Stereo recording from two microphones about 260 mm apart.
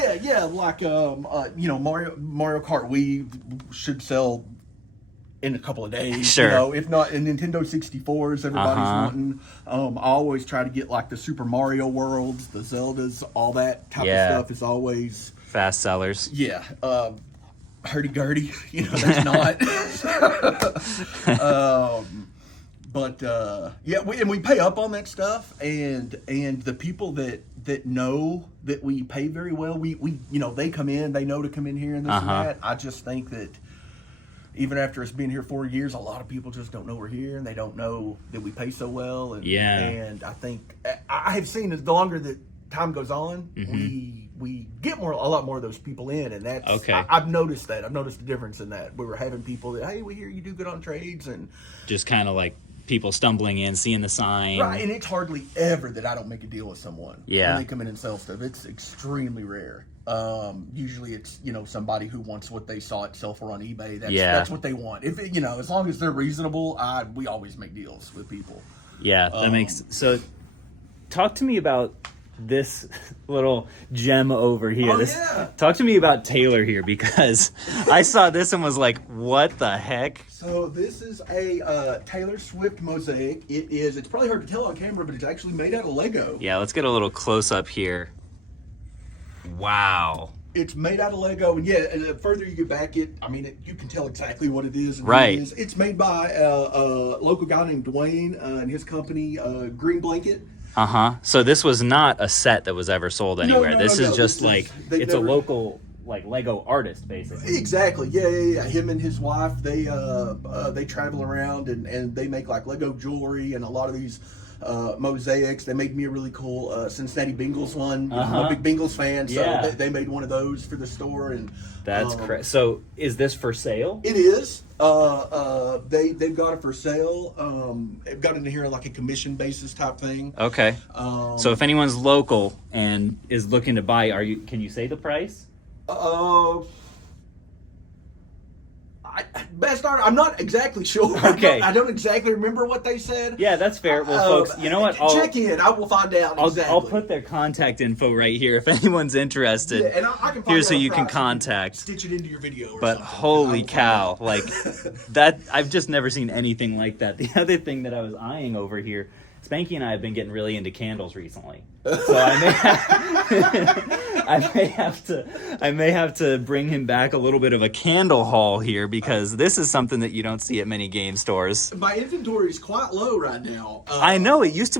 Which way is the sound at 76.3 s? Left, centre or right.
Right.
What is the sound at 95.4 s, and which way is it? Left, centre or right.
Speech, left.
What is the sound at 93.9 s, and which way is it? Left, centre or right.
Speech, left.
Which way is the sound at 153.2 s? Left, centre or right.
Centre.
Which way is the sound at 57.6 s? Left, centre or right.
Centre.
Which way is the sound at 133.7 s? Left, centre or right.
Centre.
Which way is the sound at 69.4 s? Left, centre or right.
Left.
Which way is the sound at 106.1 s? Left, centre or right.
Centre.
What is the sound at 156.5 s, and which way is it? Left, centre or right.
Speech, left.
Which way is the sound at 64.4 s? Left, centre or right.
Centre.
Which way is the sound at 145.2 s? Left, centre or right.
Centre.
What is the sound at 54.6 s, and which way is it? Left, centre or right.
Speech, centre.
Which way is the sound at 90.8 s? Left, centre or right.
Left.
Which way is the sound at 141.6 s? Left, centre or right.
Centre.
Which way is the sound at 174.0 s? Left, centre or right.
Centre.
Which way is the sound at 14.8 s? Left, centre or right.
Centre.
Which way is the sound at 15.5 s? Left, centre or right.
Centre.